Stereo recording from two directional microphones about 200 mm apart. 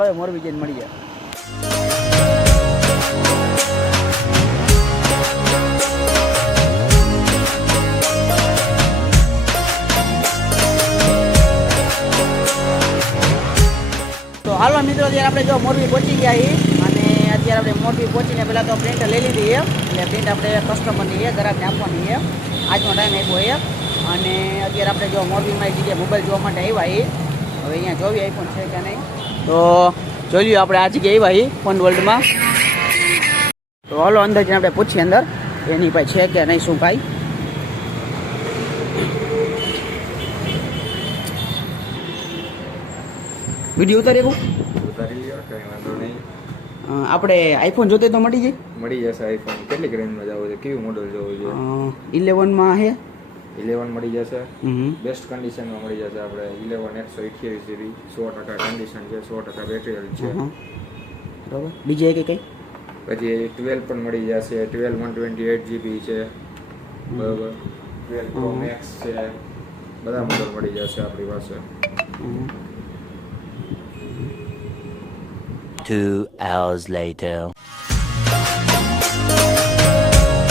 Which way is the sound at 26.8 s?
Centre (ahead or behind).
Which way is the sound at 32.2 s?
50° right (ahead or behind).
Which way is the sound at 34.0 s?
5° left (ahead or behind).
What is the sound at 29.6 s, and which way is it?
Speech, centre (ahead or behind).